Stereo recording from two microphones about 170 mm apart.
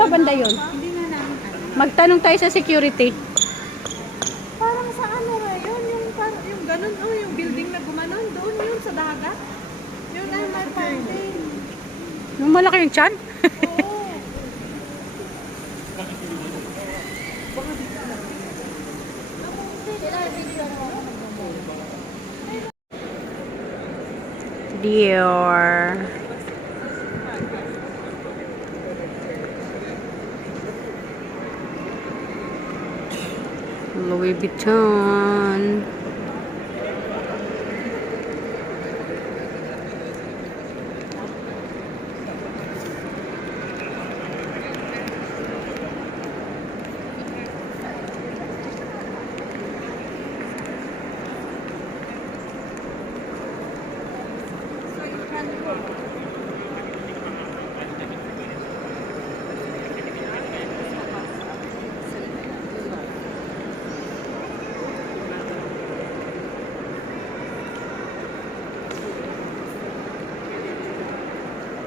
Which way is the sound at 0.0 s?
40° left (ahead or behind).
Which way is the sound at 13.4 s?
5° left (ahead or behind).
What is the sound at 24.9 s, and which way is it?
Speech, 10° left (ahead or behind).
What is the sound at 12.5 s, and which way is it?
Speech, 25° left (ahead or behind).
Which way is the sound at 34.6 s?
10° left (ahead or behind).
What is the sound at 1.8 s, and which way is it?
A woman's voice, 40° left (ahead or behind).